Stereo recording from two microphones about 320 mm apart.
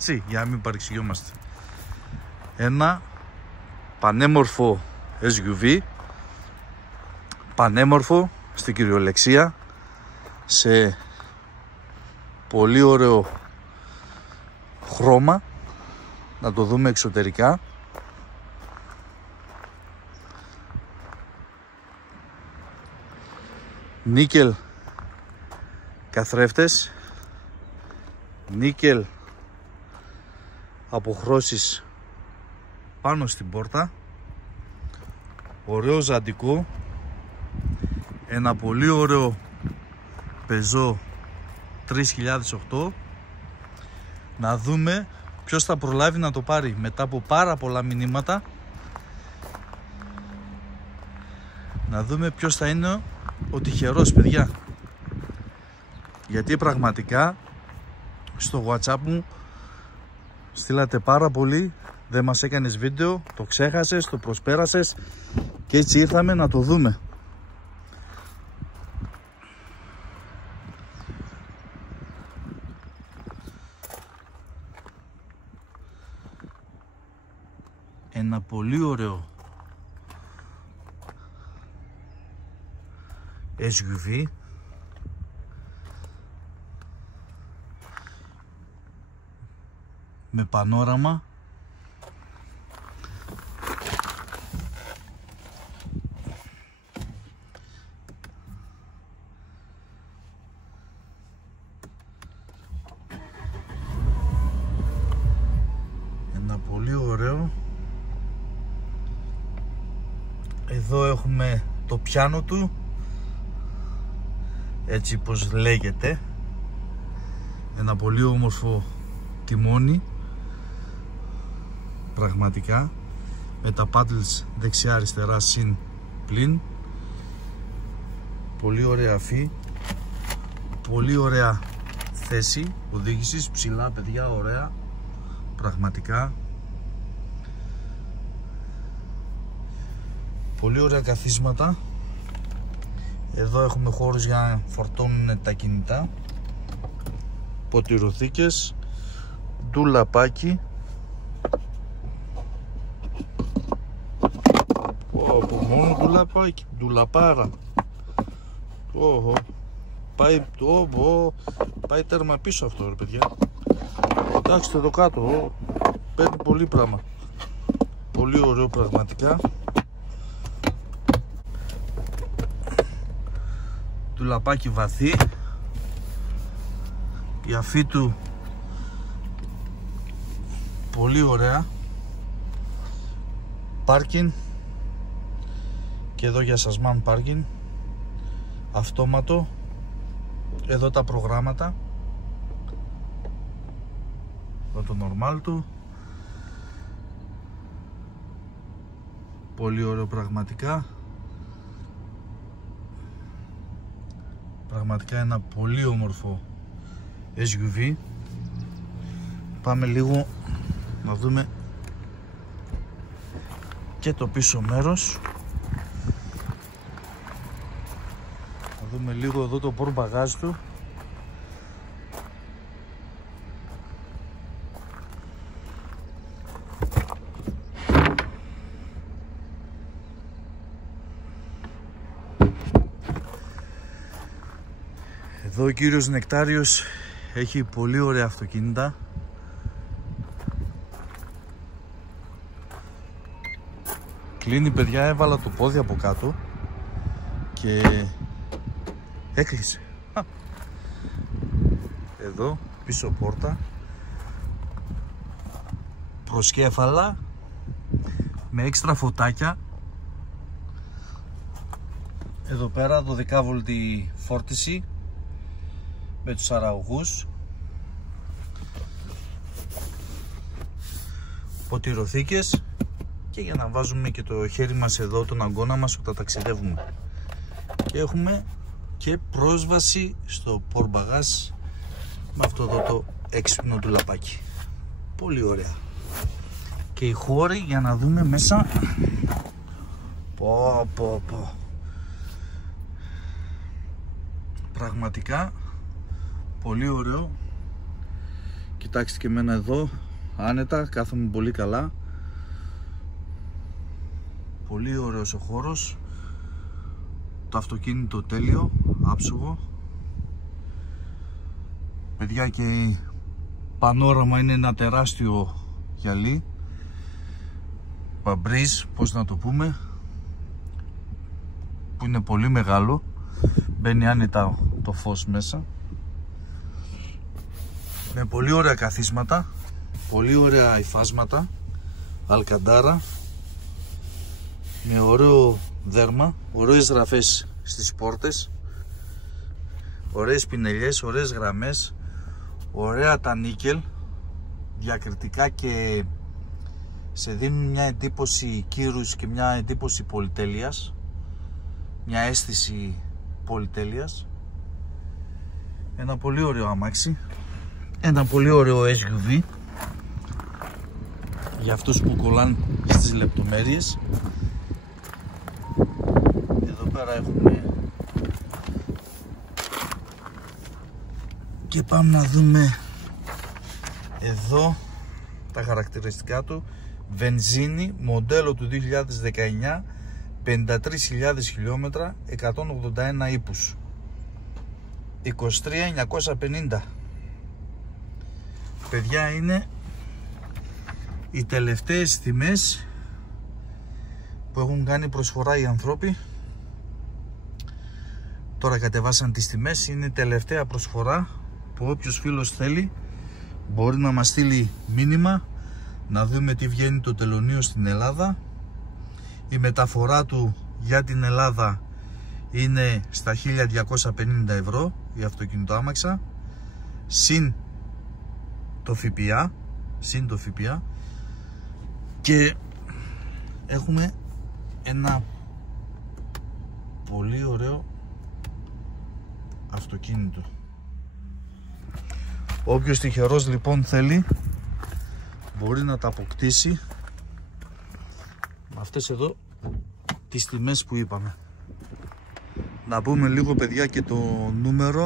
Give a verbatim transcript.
Έτσι, για να μην παρεξηγιόμαστε. Ένα πανέμορφο ες γιου βι, πανέμορφο στην κυριολεξία, σε πολύ ωραίο χρώμα. Να το δούμε εξωτερικά. Νίκελ καθρέφτες, νίκελ αποχρώσεις πάνω στην πόρτα, ωραίο ζαντικό, ένα πολύ ωραίο Peugeot τρεις χιλιάδες οκτώ. Να δούμε ποιος θα προλάβει να το πάρει μετά από πάρα πολλά μηνύματα. Να δούμε ποιος θα είναι ο τυχερός, παιδιά, γιατί πραγματικά στο WhatsApp μου στείλατε πάρα πολύ, δεν μας έκανες βίντεο, το ξέχασες, το προσπέρασες και έτσι ήρθαμε να το δούμε. Ένα πολύ ωραίο ες γιου βι, με πανόραμα, ένα πολύ ωραίο. Εδώ έχουμε το πιάνο του, έτσι πως λέγεται, ένα πολύ όμορφο τιμόνι, πραγματικά, με τα paddles δεξιά αριστερά συν πλην, πολύ ωραία αφή, πολύ ωραία θέση οδήγησης, ψηλά, παιδιά, ωραία, πραγματικά, πολύ ωραία καθίσματα. Εδώ έχουμε χώρους για να φορτώνουν τα κινητά, ποτηροθήκες, ντουλαπάκι, από μόνο ντουλαπάκι, ντουλαπάρα, oh, πάει, oh, oh, πάει τέρμα πίσω αυτό, ρε παιδιά. Κοιτάξτε εδώ κάτω, oh, παίρνει πολύ πράγμα, πολύ ωραίο πραγματικά. Ντουλαπάκι βαθύ, η αφή του πολύ ωραία, πάρκιν και εδώ για σασμάν πάρκιν, αυτόματο, εδώ τα προγράμματα, εδώ το normal του, πολύ ωραίο πραγματικά. Πραγματικά ένα πολύ όμορφο ες γιου βι. Πάμε λίγο να δούμε και το πίσω μέρος. Να δούμε λίγο εδώ το πορμπαγάζ του. Εδώ ο κύριος Νεκτάριος έχει πολύ ωραία αυτοκίνητα. Κλείνει, παιδιά, έβαλα το πόδι από κάτω και έκλεισε. Α. Εδώ πίσω πόρτα, προσκέφαλα με έξτρα φωτάκια. Εδώ πέρα δώδεκα βολτ φόρτιση με τους αραγωγούς, ποτηροθήκες και για να βάζουμε και το χέρι μας εδώ, τον αγκώνα μας όταν ταξιδεύουμε. Και έχουμε και πρόσβαση στο πορμπαγάζ με αυτό εδώ το έξυπνο του λαπάκι. Πολύ ωραία. Και οι χώροι για να δούμε μέσα. Πω πω πω. Πραγματικά πολύ ωραίο. Κοιτάξτε και εμένα εδώ, άνετα, κάθομαι πολύ καλά. Πολύ ωραίος ο χώρος. Το αυτοκίνητο τέλειο, άψογο. Παιδιά, και πανόραμα είναι ένα τεράστιο γυαλί. Παμπρίζ, πώς να το πούμε, που είναι πολύ μεγάλο. Μπαίνει άνετα το φως μέσα. Με πολύ ωραία καθίσματα, πολύ ωραία υφάσματα, αλκαντάρα, με ωραίο δέρμα, ωραίες γραφές στις πόρτες, ωραίες πινελιές, ωραίες γραμμές, ωραία τα νίκελ, διακριτικά και σε δίνουν μια εντύπωση κύρους και μια εντύπωση πολυτέλειας, μια αίσθηση πολυτέλειας. Ένα πολύ ωραίο αμάξι, ένα πολύ ωραίο ες γιου βι για αυτούς που κολλάνε στις λεπτομέρειες. Εδώ πέρα έχουμε και πάμε να δούμε εδώ τα χαρακτηριστικά του. Βενζίνη, μοντέλο του δύο χιλιάδες δεκαεννιά, πενήντα τρεις χιλιάδες χιλιόμετρα, εκατόν ογδόντα ένα ύπους, είκοσι τρία χιλιάδες εννιακόσια πενήντα. Παιδιά, είναι οι τελευταίες τιμές που έχουν κάνει προσφορά οι ανθρώποι. Τώρα κατεβάσαν τις τιμές, είναι η τελευταία προσφορά που όποιος φίλος θέλει μπορεί να μας στείλει μήνυμα, να δούμε τι βγαίνει το τελωνείο στην Ελλάδα. Η μεταφορά του για την Ελλάδα είναι στα χίλια διακόσια πενήντα ευρώ η αυτοκίνητο άμαξα, συν το ΦΠΑ, συν το ΦΠΑ, και έχουμε ένα πολύ ωραίο αυτοκίνητο. Όποιος τυχερός λοιπόν θέλει μπορεί να τα αποκτήσει με αυτές εδώ τις τιμές που είπαμε. Να πούμε λίγο, παιδιά, και το νούμερο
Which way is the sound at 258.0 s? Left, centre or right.
Centre.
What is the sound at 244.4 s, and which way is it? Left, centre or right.
Speech, centre.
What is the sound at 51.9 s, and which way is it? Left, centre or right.
Speech, centre.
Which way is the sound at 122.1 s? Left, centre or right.
Right.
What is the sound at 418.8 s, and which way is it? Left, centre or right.
Speech, centre.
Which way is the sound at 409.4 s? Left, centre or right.
Centre.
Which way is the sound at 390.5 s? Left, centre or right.
Centre.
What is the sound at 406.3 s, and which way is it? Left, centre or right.
Speech, centre.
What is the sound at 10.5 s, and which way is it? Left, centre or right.
Speech, centre.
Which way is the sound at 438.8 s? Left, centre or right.
Centre.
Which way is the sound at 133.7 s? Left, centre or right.
Right.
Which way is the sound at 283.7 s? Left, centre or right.
Right.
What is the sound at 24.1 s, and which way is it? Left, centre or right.
Speech, centre.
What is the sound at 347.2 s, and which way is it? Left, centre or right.
Speech, centre.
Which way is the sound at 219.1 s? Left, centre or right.
Centre.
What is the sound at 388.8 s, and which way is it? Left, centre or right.
Speech, centre.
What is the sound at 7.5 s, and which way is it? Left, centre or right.
Speech, centre.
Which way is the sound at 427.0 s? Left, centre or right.
Centre.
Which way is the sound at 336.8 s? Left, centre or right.
Centre.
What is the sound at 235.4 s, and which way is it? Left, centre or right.
Speech, centre.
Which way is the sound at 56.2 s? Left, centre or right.
Centre.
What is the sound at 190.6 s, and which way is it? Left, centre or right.
A man's voice, centre.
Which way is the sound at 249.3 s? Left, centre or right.
Centre.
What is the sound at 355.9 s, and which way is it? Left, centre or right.
Speech, centre.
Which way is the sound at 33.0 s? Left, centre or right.
Centre.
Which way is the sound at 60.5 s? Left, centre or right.
Centre.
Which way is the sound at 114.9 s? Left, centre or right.
Centre.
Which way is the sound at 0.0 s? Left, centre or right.
Centre.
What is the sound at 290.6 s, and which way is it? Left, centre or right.
Speech, centre.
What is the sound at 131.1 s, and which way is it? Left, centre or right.
Speech, centre.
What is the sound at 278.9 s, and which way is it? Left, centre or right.
A man's voice, right.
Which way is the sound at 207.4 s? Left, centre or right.
Centre.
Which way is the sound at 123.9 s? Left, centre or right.
Centre.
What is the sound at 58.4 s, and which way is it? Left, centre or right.
Speech, centre.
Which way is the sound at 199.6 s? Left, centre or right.
Centre.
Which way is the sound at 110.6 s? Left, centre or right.
Centre.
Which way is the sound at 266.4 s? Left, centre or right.
Centre.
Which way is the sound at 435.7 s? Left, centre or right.
Centre.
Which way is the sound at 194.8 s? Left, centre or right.
Centre.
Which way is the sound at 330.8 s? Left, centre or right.
Right.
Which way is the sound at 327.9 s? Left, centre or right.
Centre.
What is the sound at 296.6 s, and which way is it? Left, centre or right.
A man's voice, centre.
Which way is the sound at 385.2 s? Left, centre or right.
Centre.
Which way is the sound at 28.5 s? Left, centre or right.
Centre.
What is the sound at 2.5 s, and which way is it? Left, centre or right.
A man's voice, centre.